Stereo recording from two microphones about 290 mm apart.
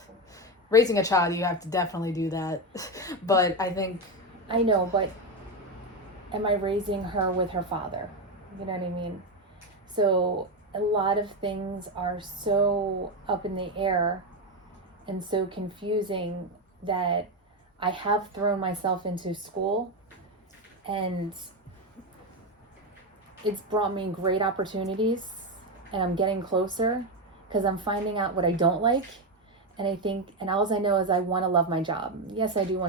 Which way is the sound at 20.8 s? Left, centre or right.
Centre.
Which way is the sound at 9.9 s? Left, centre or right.
Centre.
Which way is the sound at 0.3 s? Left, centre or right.
Centre.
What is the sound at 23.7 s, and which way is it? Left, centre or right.
A woman's voice, centre.